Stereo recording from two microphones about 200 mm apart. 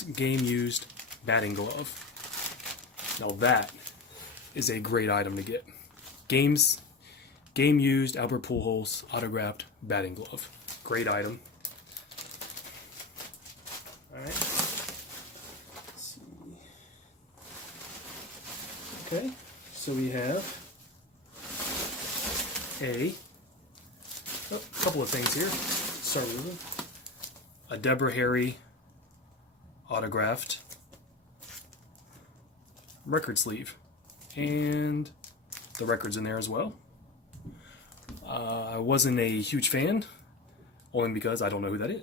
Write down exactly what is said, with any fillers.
game-used batting glove. Now that is a great item to get. Games, game-used Albert Pujols autographed batting glove. Great item. All right. Let's see. Okay, so we have a, oh, a couple of things here. Let's start with a Deborah Harry autographed record sleeve, and the record's in there as well. Uh, I wasn't a huge fan, only because I don't know who that is.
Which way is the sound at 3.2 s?
65° left (ahead or behind).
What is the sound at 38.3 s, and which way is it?
Speech, 60° left (ahead or behind).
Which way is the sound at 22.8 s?
65° left (ahead or behind).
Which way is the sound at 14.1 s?
60° left (ahead or behind).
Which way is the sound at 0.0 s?
60° left (ahead or behind).